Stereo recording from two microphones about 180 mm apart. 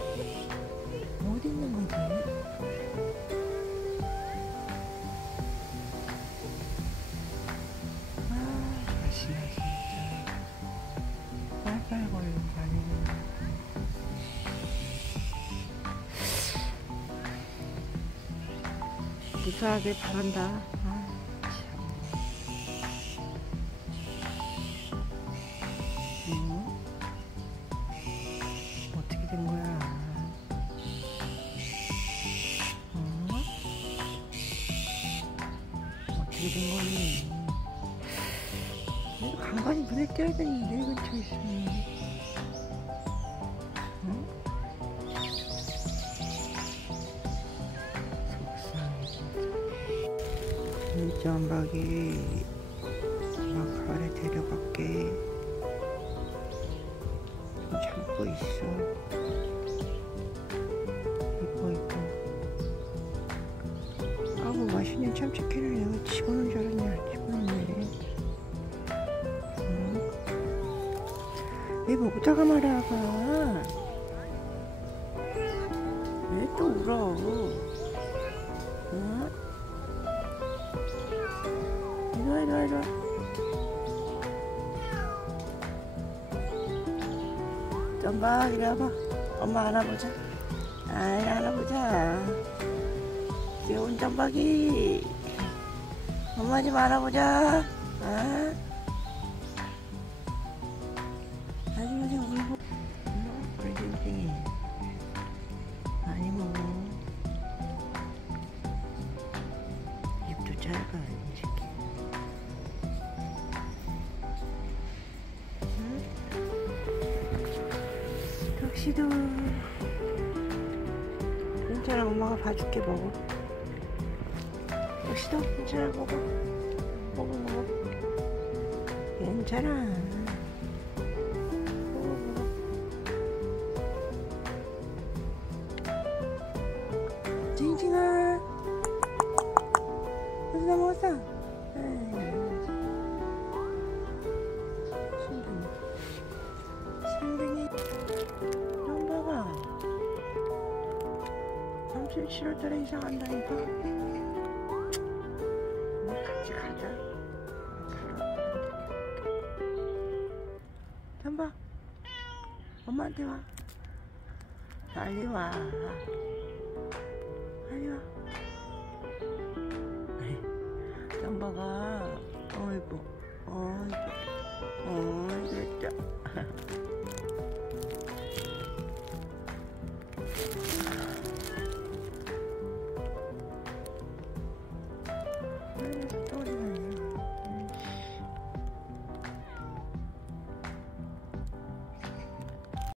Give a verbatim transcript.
어디 있는 거지? 아, 자식아 진짜 빨빨거리는 거 아니냐. 무사하게 바란다. 아, 참. 어? 어떻게 된 거야? 어? 어떻게 된 거니? 간간히 눈에 띄어야 되는데, 내 근처에 있으면. 어? 진짜 한박이 마카를 데려갈게. 좀 참고 있어. 이뻐 이뻐. 아우 맛있는 참치캔을 내가 집어넣은 줄 알았냐. 집어넣네. 응? 왜 먹다가 말아가? 왜 또 울어? 응? 이리와 이리와 이리와. 엄마 이리 와봐. 엄마 안아보자. 아이 안아보자. 귀여운 점박이. 엄마 좀 안아보자. 아? 아주 요새 울고. 어? 그래 땡땡이. 많이 먹어. 입도 짧아 이 새끼. 덕시도 괜찮아. 엄마가 봐줄게. 먹어. 덕시도 괜찮아. 먹어. 먹어 먹어. 괜찮아. 먹어 먹어. 징징아 벌써 다 먹었어? 신등이 신등이 칠월달에 이사 간다니까. 같이 가자. 덤바 엄마한테 와. 빨리 와. 빨리 와. 덤바가 어이구 어이구 어이구 진짜.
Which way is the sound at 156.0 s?
5° left (ahead or behind).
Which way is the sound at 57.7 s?
Centre (ahead or behind).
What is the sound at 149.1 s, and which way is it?
Music, 5° left (ahead or behind).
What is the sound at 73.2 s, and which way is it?
Music, 15° left (ahead or behind).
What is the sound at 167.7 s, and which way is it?
Music, 10° left (ahead or behind).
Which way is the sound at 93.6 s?
10° left (ahead or behind).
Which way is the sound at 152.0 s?
5° left (ahead or behind).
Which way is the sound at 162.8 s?
10° left (ahead or behind).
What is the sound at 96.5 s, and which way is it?
Speech, 15° left (ahead or behind).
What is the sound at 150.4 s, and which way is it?
Music, centre (ahead or behind).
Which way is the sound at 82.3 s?
15° left (ahead or behind).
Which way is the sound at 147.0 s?
Centre (ahead or behind).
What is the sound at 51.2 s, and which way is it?
Speech, centre (ahead or behind).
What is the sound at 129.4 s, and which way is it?
Speech, 10° left (ahead or behind).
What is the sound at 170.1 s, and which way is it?
Music, 5° left (ahead or behind).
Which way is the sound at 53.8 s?
Centre (ahead or behind).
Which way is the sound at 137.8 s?
15° left (ahead or behind).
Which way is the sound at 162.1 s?
5° left (ahead or behind).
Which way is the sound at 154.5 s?
Centre (ahead or behind).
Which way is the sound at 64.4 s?
5° left (ahead or behind).